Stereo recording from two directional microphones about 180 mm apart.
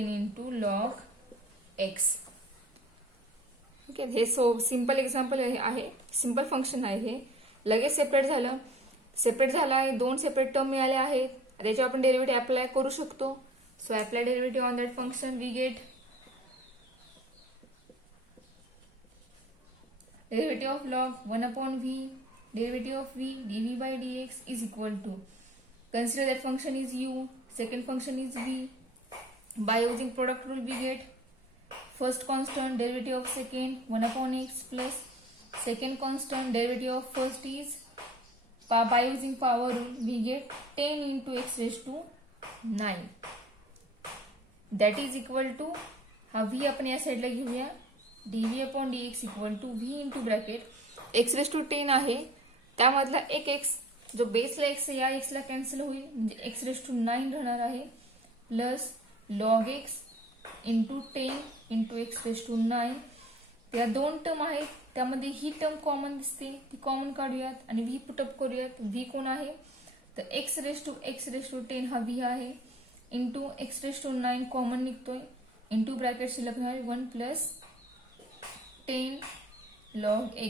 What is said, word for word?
into log x. Okay, हे so simple example आहे, simple function आहे. हे लगेच सेपरेट झालं, सेपरेट झालं आहे, दोन सेपरेट टर्म मिळाले आहेत. त्याच्यावर आपण डेरिव्हेटिव्ह अप्लाय करू शकतो. So apply derivative on that function, we get derivative of log one upon v, derivative of v dv by dx is equal to, consider that function is u, second function is v. By using product rule we get first constant derivative of second one upon x plus second constant derivative of first is, by using power rule we get ten into x raised to nine. That is equal to, हा v आपण या साइडला घेऊया, dv upon dx equal to v into bracket x raised to ten आहे, त्यामधला एक x जो बेसला x या x ला कॅन्सल होईल, म्हणजे x raised to nine राहणार आहे, plus log x into ten into x raised to nine. त्या दोन टर्म आहेत, त्यामध्ये ही टर्म कॉमन दिसते, ती कॉमन काढूयात आणि v पुटअप करूयात. v कोण आहे तर x raised to x raised to ten हा v आहे, into x raised to nine common निघतोय, इंटू ब्रॅकेट शिल्लक राहणार one plus ten log x.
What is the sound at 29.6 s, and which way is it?
A woman's voice, 35° right (ahead or behind).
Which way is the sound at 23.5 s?
40° right (ahead or behind).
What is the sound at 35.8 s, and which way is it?
A woman's voice, 35° right (ahead or behind).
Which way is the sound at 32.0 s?
35° right (ahead or behind).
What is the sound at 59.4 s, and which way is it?
A woman's voice, 35° right (ahead or behind).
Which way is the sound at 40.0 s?
20° right (ahead or behind).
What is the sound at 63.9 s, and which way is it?
A woman's voice, 30° right (ahead or behind).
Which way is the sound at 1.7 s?
50° right (ahead or behind).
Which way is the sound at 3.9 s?
30° right (ahead or behind).